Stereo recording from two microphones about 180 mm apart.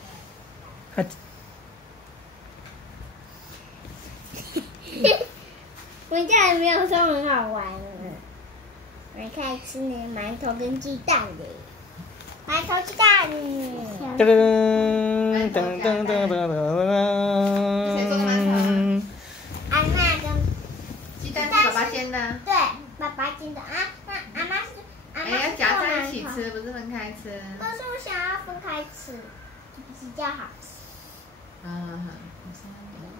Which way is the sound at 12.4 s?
20° right (ahead or behind).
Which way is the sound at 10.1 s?
40° right (ahead or behind).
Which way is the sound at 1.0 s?
5° left (ahead or behind).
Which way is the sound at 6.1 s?
40° right (ahead or behind).